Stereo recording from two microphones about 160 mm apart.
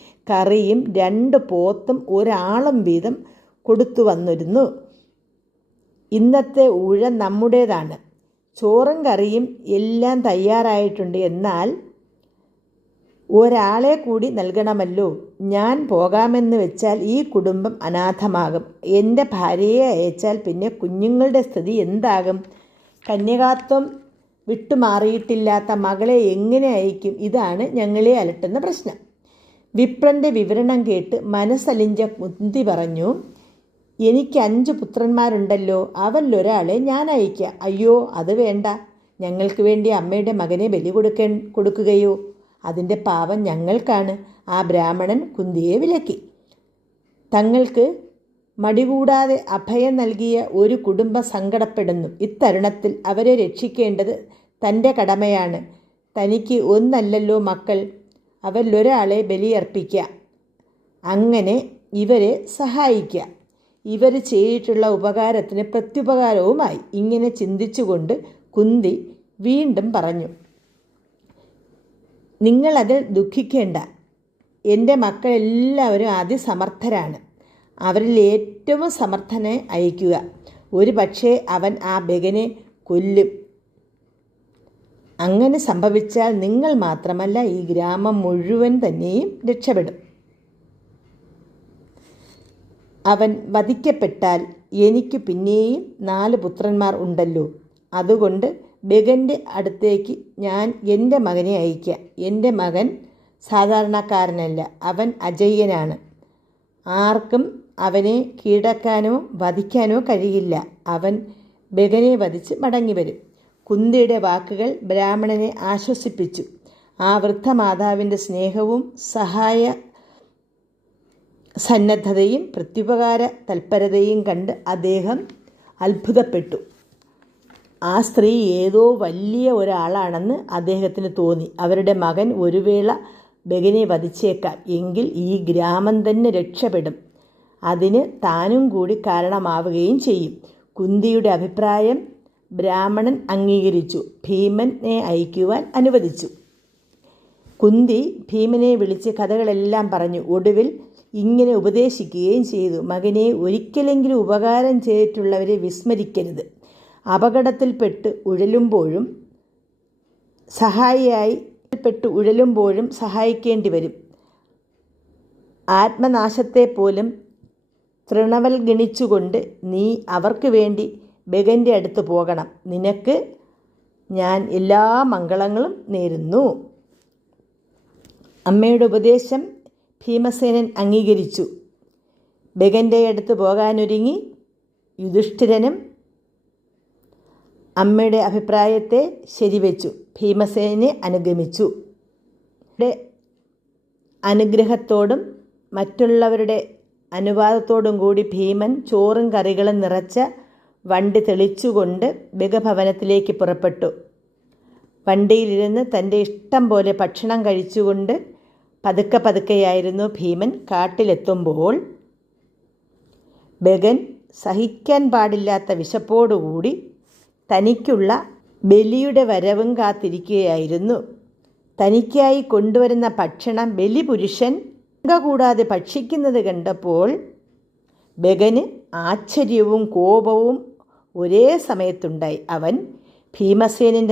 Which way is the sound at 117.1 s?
30° right (ahead or behind).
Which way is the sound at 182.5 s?
15° right (ahead or behind).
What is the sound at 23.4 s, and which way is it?
A woman's voice, 20° right (ahead or behind).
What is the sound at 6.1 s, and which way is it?
Speech, 15° right (ahead or behind).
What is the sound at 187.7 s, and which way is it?
A woman's voice, 15° right (ahead or behind).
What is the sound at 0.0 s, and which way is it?
Speech, 15° right (ahead or behind).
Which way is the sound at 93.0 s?
30° right (ahead or behind).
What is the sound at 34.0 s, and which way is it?
A woman's voice, 30° right (ahead or behind).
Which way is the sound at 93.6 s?
25° right (ahead or behind).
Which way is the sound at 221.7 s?
15° right (ahead or behind).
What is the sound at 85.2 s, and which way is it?
A woman's voice, 25° right (ahead or behind).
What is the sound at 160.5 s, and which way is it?
A woman's voice, 15° right (ahead or behind).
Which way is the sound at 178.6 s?
15° right (ahead or behind).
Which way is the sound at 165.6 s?
10° right (ahead or behind).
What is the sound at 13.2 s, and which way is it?
Speech, 15° right (ahead or behind).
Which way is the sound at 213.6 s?
15° right (ahead or behind).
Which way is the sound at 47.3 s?
25° right (ahead or behind).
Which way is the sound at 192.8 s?
15° right (ahead or behind).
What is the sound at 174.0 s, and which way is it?
Speech, 15° right (ahead or behind).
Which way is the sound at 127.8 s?
10° right (ahead or behind).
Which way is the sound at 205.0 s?
15° right (ahead or behind).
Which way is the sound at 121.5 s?
30° right (ahead or behind).